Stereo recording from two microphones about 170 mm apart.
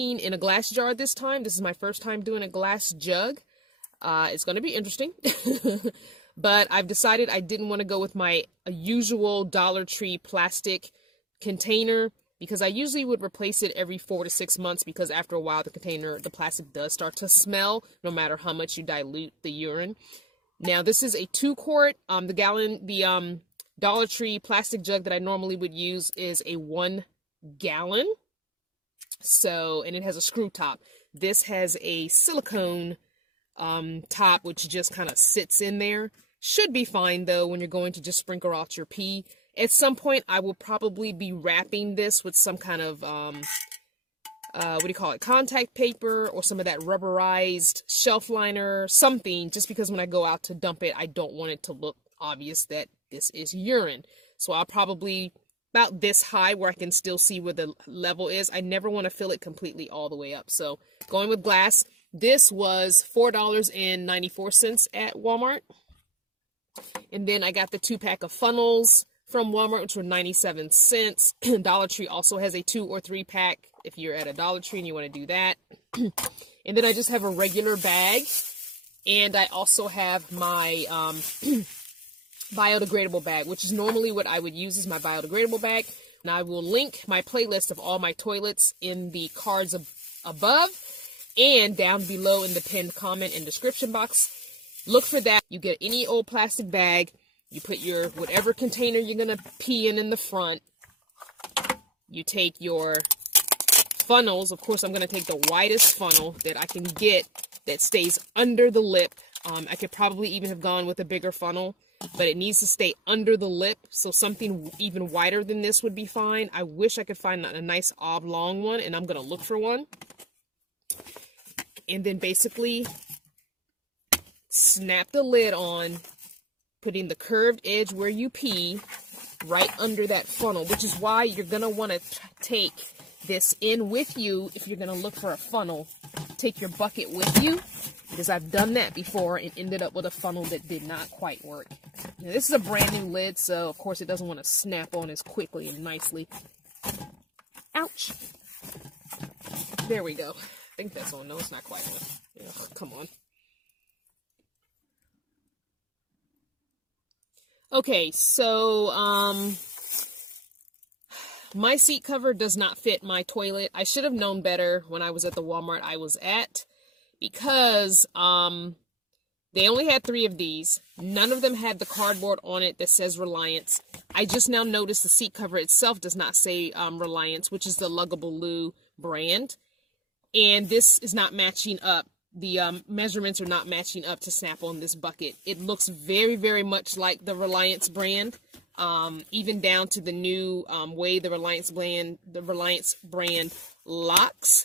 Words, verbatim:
in a glass jar this time. This is my first time doing a glass jug. Uh, it's going to be interesting. But I've decided I didn't want to go with my usual Dollar Tree plastic container, because I usually would replace it every four to six months because after a while the container, the plastic does start to smell no matter how much you dilute the urine. Now this is a two quart. Um, the gallon, the um, Dollar Tree plastic jug that I normally would use is a one gallon. So, and it has a screw top. This has a silicone um, top, which just kind of sits in there. Should be fine though when you're going to just sprinkle out your pee. At some point, I will probably be wrapping this with some kind of, um, uh, what do you call it, contact paper or some of that rubberized shelf liner, something, just because when I go out to dump it, I don't want it to look obvious that this is urine. So I'll probably, about this high where I can still see where the level is. I never want to fill it completely all the way up. So going with glass, this was four dollars and ninety-four cents at Walmart. And then I got the two pack of funnels from Walmart, which were ninety-seven cents. Dollar Tree also has a two or three pack if you're at a Dollar Tree and you want to do that. And then I just have a regular bag. And I also have my um, biodegradable bag, which is normally what I would use as my biodegradable bag. And I will link my playlist of all my toilets in the cards ab above and down below in the pinned comment and description box. Look for that. You get any old plastic bag. You put your, whatever container you're going to pee in in the front. You take your funnels. Of course, I'm going to take the widest funnel that I can get that stays under the lip. Um, I could probably even have gone with a bigger funnel, but it needs to stay under the lip. So something even wider than this would be fine. I wish I could find a nice oblong one, and I'm going to look for one. And then basically snap the lid on, putting the curved edge where you pee right under that funnel, which is why you're going to want to take this in with you if you're going to look for a funnel. Take your bucket with you, because I've done that before and ended up with a funnel that did not quite work. Now, this is a brand new lid, so of course it doesn't want to snap on as quickly and nicely. Ouch. There we go. I think that's on. No, it's not quite on. Yeah, come on. Okay, so, um, my seat cover does not fit my toilet. I should have known better when I was at the Walmart I was at, because, um, they only had three of these. None of them had the cardboard on it that says Reliance. I just now noticed the seat cover itself does not say, um, Reliance, which is the Luggable Loo brand. And this is not matching up. The um, measurements are not matching up to snap on this bucket. It looks very, very much like the Reliance brand, um, even down to the new um, way the Reliance brand, the Reliance brand locks.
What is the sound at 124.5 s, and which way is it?
Speech, 40° right (ahead or behind).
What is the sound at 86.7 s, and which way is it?
Speech, 30° right (ahead or behind).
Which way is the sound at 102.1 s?
35° right (ahead or behind).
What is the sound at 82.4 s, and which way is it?
Speech, 25° right (ahead or behind).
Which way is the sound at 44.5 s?
35° right (ahead or behind).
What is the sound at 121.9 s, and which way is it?
Speech, 45° right (ahead or behind).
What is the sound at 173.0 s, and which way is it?
Speech, 35° right (ahead or behind).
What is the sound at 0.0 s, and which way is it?
Speech, 35° right (ahead or behind).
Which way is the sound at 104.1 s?
35° right (ahead or behind).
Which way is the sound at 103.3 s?
15° right (ahead or behind).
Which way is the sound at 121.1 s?
10° right (ahead or behind).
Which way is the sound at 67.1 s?
30° right (ahead or behind).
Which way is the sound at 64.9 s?
40° right (ahead or behind).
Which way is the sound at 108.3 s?
40° right (ahead or behind).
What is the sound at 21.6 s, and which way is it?
Speech, 30° right (ahead or behind).